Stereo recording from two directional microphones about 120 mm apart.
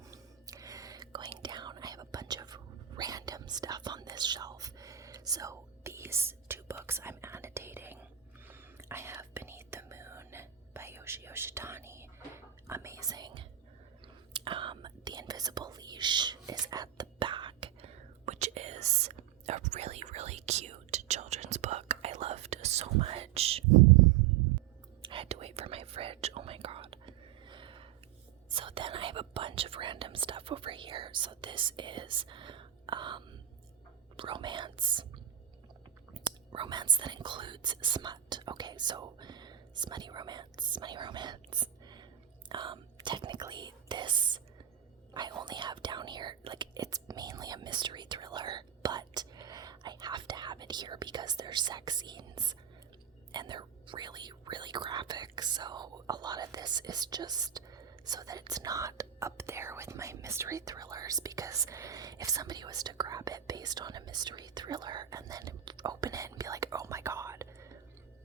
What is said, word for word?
Going down, I have a bunch of random stuff on this shelf. So these two books I'm annotating. I have Beneath the Moon by Yoshi Yoshitani. Amazing. Um, The Invisible Leash is at the back, which is a really, really cute children's book I loved so much. I had to wait for my fridge. Oh my god. So then I have a bunch of random stuff over here. So this is um, romance. Romance that includes smut. Okay, so smutty romance, smutty romance. Um, technically, this I only have down here, like, it's mainly a mystery thriller, but I have to have it here because there's sex scenes and they're really, really graphic. So a lot of this is just so that it's not up there with my mystery thrillers, because if somebody was to grab it based on a mystery thriller and then open it and be like, oh my god,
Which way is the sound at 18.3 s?
75° right (ahead or behind).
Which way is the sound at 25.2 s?
60° right (ahead or behind).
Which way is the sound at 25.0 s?
45° right (ahead or behind).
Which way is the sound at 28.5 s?
45° right (ahead or behind).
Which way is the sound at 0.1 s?
30° right (ahead or behind).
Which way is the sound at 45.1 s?
35° right (ahead or behind).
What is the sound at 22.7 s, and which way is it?
Speech, 55° right (ahead or behind).